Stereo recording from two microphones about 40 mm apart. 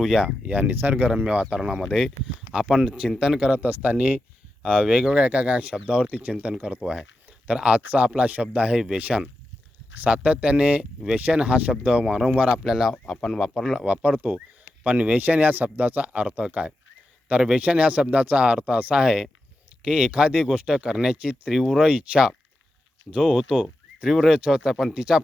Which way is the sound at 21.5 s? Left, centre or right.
Centre.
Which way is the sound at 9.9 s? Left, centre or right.
Right.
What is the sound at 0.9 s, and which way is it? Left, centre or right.
Speech, right.